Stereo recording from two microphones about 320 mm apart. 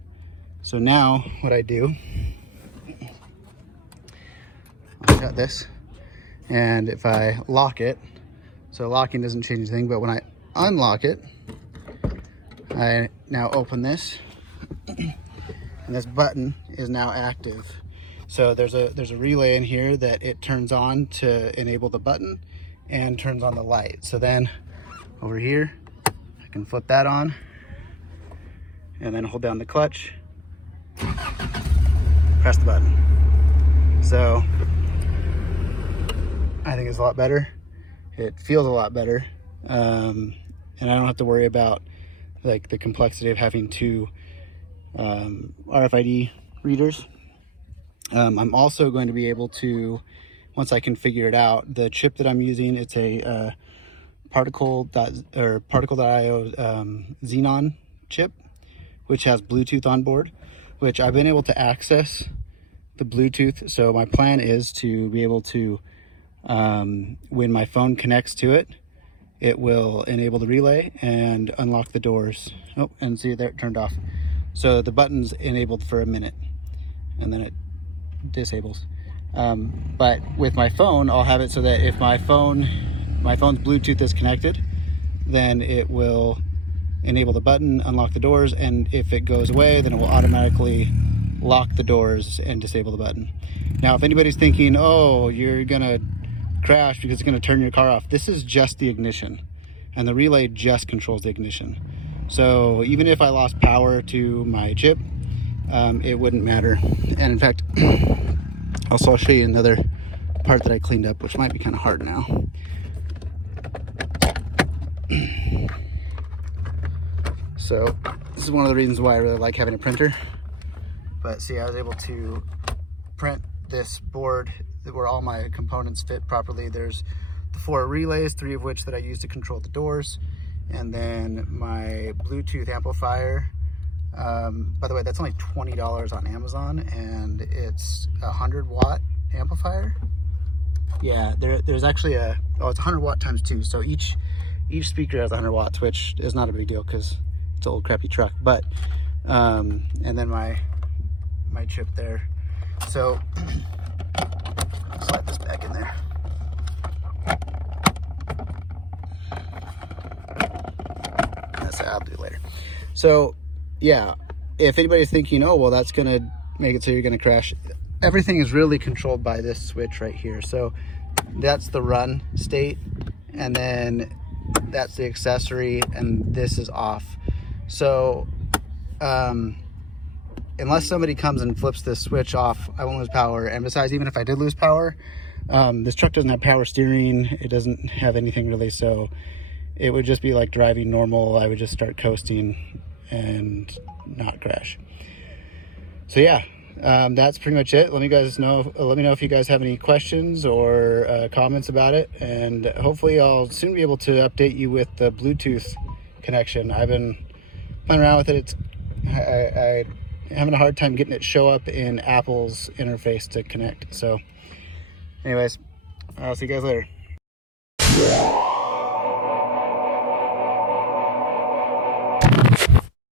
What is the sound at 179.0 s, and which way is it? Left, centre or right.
Speech, centre.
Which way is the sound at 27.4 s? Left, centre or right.
Centre.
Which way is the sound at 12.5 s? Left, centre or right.
Centre.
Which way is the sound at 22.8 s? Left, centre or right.
Right.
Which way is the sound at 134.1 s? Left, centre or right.
Centre.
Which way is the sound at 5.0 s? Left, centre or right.
Centre.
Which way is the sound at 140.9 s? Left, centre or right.
Centre.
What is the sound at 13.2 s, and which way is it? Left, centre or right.
Speech, centre.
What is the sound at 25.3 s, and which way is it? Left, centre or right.
Speech, centre.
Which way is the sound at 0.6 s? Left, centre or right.
Right.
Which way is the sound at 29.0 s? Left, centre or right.
Centre.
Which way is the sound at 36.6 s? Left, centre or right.
Centre.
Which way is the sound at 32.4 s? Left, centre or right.
Centre.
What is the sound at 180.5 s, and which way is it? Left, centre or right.
Speech, centre.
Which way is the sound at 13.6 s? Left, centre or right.
Centre.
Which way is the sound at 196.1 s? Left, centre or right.
Right.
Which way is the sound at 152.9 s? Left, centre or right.
Centre.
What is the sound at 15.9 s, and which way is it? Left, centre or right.
Speech, centre.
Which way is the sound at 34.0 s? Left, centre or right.
Centre.